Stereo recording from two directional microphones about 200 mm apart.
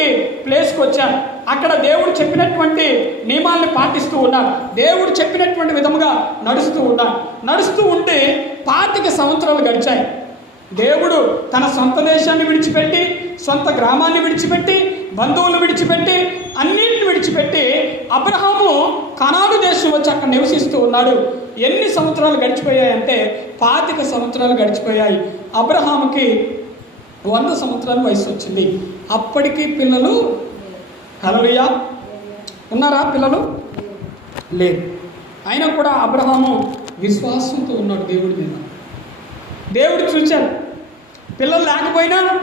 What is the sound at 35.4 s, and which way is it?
A man's voice, 20° left (ahead or behind).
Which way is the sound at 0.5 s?
15° left (ahead or behind).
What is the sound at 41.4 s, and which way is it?
A woman's voice, 15° left (ahead or behind).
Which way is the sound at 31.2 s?
15° left (ahead or behind).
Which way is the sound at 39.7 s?
15° left (ahead or behind).